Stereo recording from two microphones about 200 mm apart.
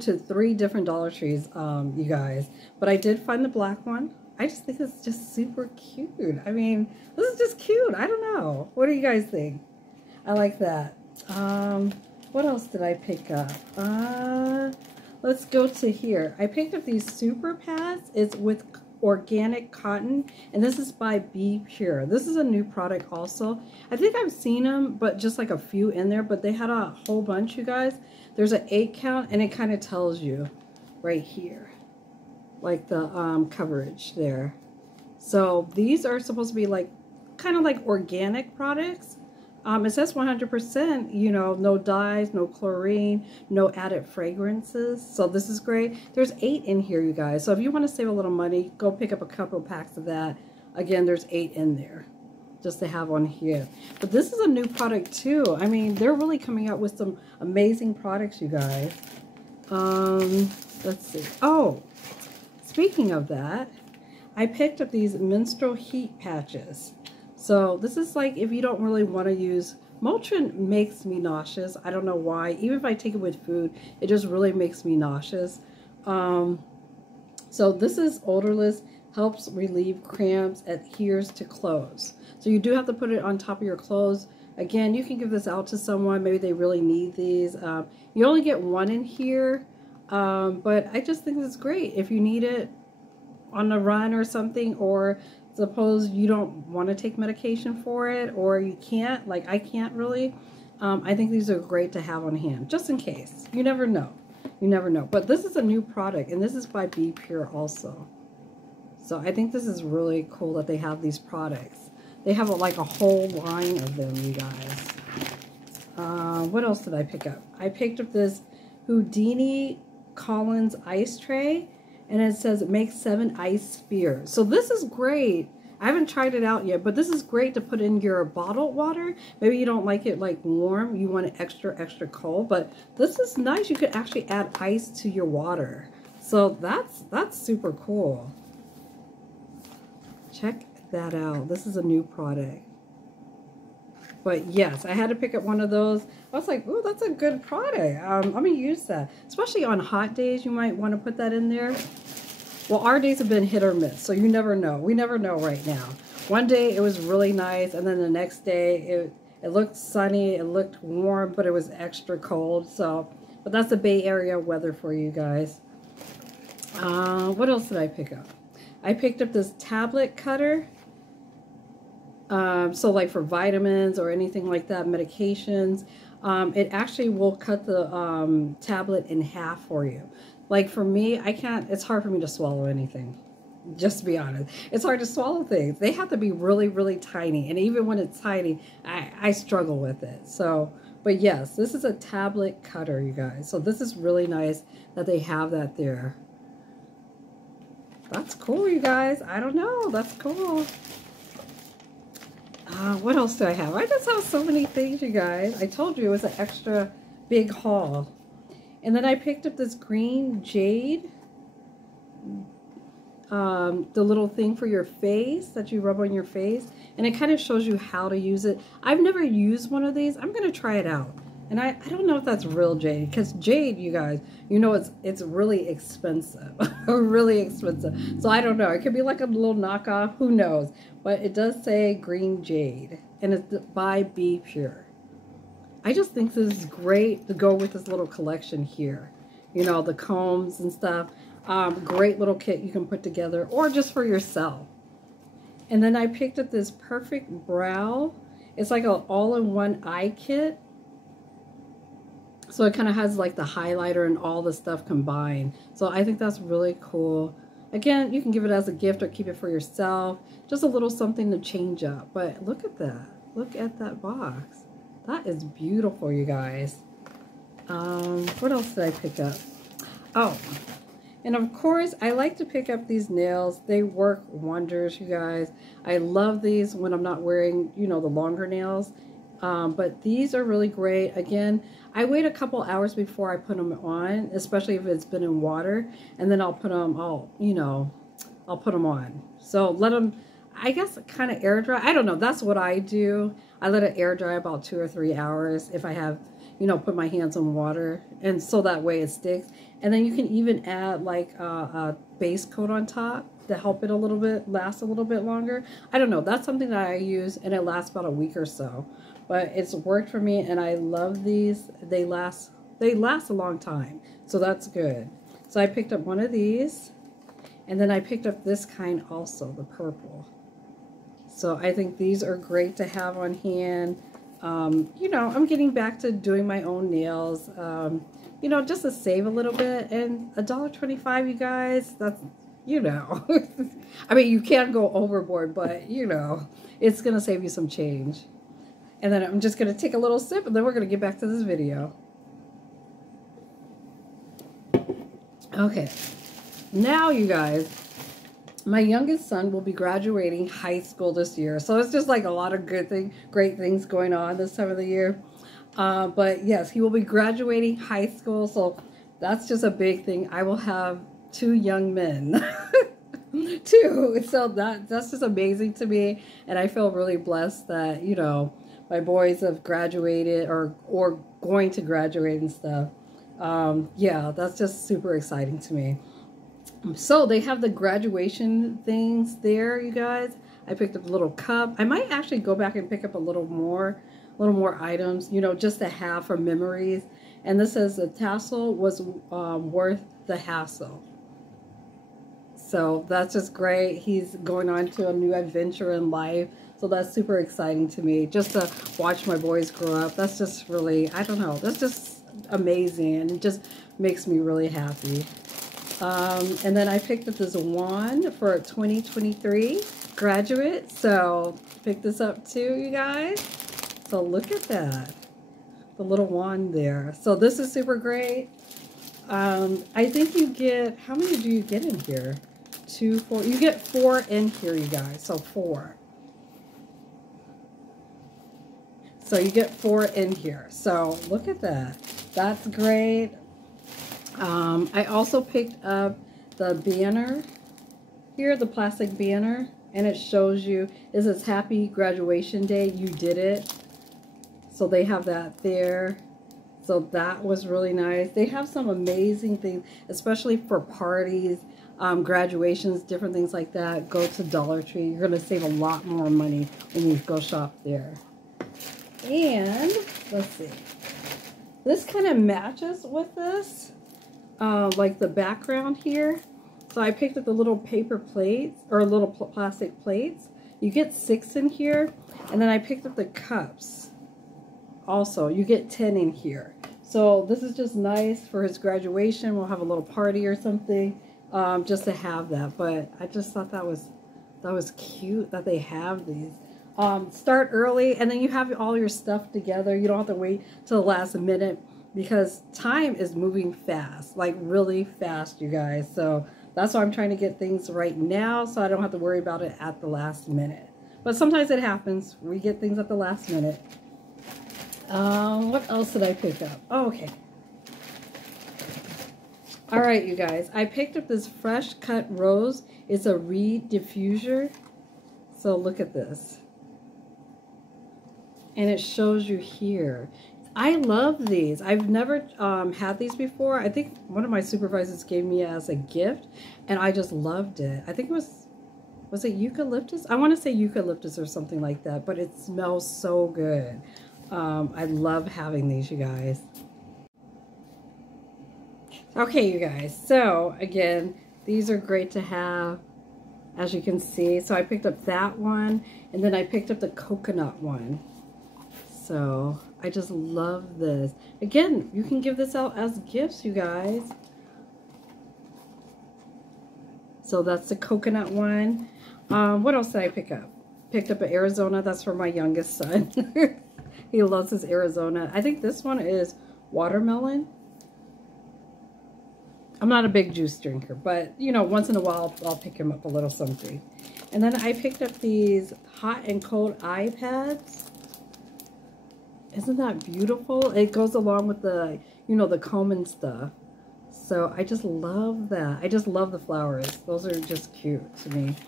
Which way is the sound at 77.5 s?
Centre (ahead or behind).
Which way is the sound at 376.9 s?
Centre (ahead or behind).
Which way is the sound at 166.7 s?
10° right (ahead or behind).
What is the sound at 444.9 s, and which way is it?
Speech, 5° left (ahead or behind).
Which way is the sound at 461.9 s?
Centre (ahead or behind).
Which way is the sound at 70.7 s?
Centre (ahead or behind).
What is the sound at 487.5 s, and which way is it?
Speech, centre (ahead or behind).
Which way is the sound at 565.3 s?
5° left (ahead or behind).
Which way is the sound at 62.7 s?
5° right (ahead or behind).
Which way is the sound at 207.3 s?
Centre (ahead or behind).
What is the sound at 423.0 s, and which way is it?
Speech, centre (ahead or behind).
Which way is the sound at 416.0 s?
Centre (ahead or behind).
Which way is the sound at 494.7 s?
Centre (ahead or behind).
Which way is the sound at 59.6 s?
5° right (ahead or behind).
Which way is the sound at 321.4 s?
Centre (ahead or behind).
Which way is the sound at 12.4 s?
10° right (ahead or behind).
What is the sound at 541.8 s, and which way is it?
A woman's voice, centre (ahead or behind).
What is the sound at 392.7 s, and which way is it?
A woman's voice, centre (ahead or behind).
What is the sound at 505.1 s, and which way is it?
Speech, 20° right (ahead or behind).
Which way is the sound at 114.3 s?
40° right (ahead or behind).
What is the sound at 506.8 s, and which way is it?
Speech, 10° right (ahead or behind).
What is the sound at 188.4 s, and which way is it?
A woman's voice, centre (ahead or behind).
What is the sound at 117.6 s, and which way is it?
Speech, centre (ahead or behind).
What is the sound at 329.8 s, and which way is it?
Speech, centre (ahead or behind).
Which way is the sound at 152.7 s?
5° right (ahead or behind).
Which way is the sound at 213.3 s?
5° left (ahead or behind).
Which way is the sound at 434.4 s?
5° right (ahead or behind).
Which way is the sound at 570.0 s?
Centre (ahead or behind).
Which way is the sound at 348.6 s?
Centre (ahead or behind).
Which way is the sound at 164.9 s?
Centre (ahead or behind).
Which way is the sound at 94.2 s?
Centre (ahead or behind).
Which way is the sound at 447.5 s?
5° left (ahead or behind).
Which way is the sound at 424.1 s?
Centre (ahead or behind).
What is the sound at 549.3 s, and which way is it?
A woman's voice, 5° left (ahead or behind).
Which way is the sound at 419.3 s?
5° right (ahead or behind).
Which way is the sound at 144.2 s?
Centre (ahead or behind).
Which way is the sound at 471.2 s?
5° left (ahead or behind).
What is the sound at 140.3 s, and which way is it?
Speech, centre (ahead or behind).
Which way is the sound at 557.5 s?
5° left (ahead or behind).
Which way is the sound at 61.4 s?
10° right (ahead or behind).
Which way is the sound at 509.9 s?
Centre (ahead or behind).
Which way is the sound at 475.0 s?
5° left (ahead or behind).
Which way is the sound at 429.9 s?
Centre (ahead or behind).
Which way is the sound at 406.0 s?
Centre (ahead or behind).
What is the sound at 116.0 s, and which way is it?
Speech, 10° right (ahead or behind).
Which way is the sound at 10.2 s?
10° right (ahead or behind).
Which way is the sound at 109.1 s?
5° left (ahead or behind).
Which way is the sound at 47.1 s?
5° left (ahead or behind).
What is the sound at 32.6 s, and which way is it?
Speech, 5° left (ahead or behind).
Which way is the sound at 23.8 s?
5° left (ahead or behind).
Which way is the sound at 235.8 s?
5° left (ahead or behind).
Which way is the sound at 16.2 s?
Centre (ahead or behind).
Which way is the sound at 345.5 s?
Centre (ahead or behind).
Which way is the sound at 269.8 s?
10° right (ahead or behind).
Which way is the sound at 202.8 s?
5° right (ahead or behind).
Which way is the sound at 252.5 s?
Centre (ahead or behind).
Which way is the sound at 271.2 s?
Centre (ahead or behind).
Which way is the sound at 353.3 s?
Centre (ahead or behind).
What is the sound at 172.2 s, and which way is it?
Speech, centre (ahead or behind).